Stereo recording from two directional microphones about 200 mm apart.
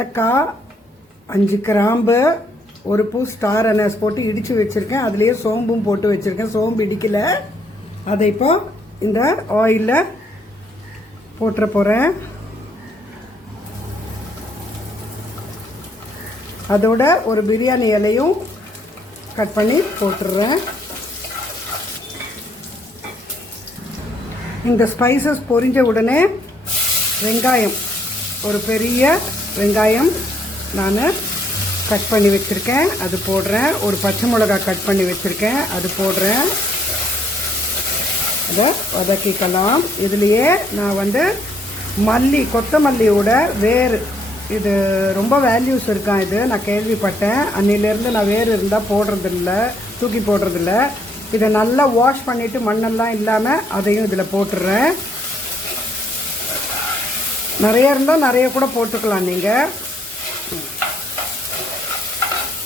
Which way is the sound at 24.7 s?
10° left (ahead or behind).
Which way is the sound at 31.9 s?
15° left (ahead or behind).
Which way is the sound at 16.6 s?
15° left (ahead or behind).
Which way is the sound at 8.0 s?
35° left (ahead or behind).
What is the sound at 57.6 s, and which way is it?
Speech, 10° left (ahead or behind).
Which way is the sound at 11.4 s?
10° left (ahead or behind).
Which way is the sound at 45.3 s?
10° left (ahead or behind).